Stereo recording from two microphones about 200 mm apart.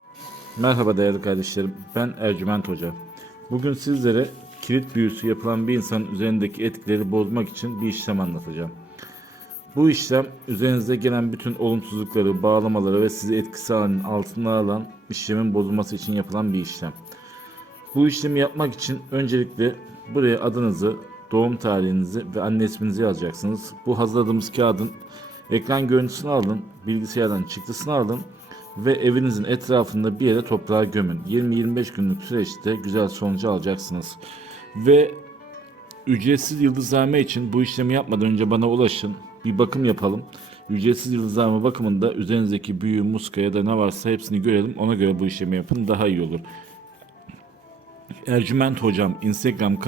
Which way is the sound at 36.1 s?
40° right (ahead or behind).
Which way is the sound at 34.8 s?
35° right (ahead or behind).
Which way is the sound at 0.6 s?
20° right (ahead or behind).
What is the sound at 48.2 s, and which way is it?
Speech, 45° right (ahead or behind).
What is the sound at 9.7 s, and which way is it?
Speech, 15° right (ahead or behind).